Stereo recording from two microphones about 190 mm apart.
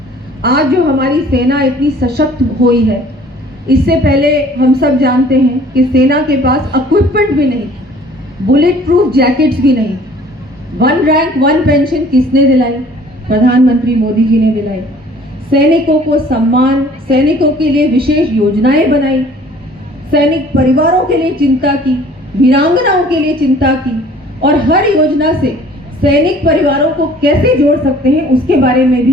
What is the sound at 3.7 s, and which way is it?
A woman's voice, 55° right (ahead or behind).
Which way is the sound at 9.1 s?
55° right (ahead or behind).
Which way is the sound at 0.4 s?
55° right (ahead or behind).